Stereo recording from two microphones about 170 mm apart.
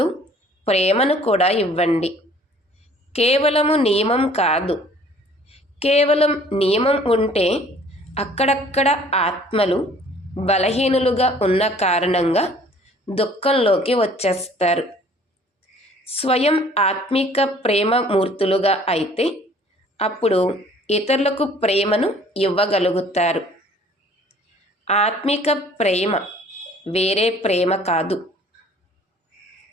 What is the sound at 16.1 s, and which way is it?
Speech, 35° left (ahead or behind).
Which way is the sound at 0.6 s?
40° left (ahead or behind).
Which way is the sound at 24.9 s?
40° left (ahead or behind).